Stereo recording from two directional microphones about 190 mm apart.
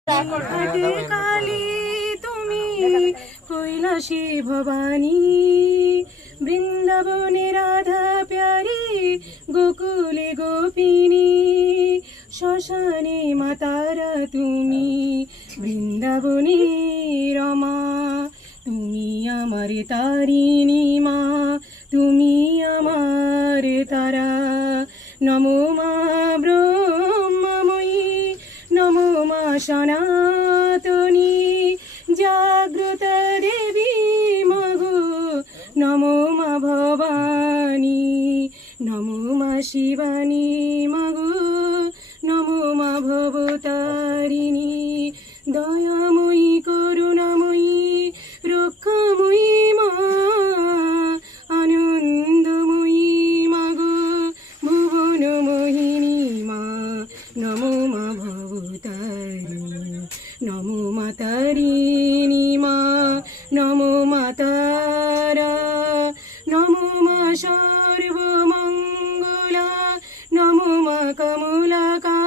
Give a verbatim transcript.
কালী তুমি কৈলাসী ভবানী, বৃন্দাবনে রাধা প্যারি, গোকুলে গোপিনী, শ্মশানে মাতারা তুমি, বৃন্দাবনে রমা। তুমি আমার তারিণী মা, তুমি আমার তারা। নমো মা ব্রহ্মময়ী, নমো মা সনাতনী, জাগ্রত দেবী মাগো, নমো মা ভবানী। নমো মা শিবানী মাগো, নমো মা ভবতারিণী, দয়াময়ী করুণাময়ী রক্ষাময়ী মা, আনন্দময়ী মাগো, ভুবন মোহিনী মা। নমো মা ভবতারিণী, নমো মা তারিণী মা, নমো মা তারা। নমো মা সর্বমঙ্গলা, নমো মা কমলা।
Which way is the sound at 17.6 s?
20° right (ahead or behind).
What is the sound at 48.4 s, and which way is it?
Singing, 20° right (ahead or behind).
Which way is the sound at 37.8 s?
50° right (ahead or behind).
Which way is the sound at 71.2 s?
15° right (ahead or behind).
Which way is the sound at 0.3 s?
Centre (ahead or behind).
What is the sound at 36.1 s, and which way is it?
Humming, 15° right (ahead or behind).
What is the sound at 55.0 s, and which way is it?
Humming, 15° right (ahead or behind).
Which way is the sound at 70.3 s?
20° right (ahead or behind).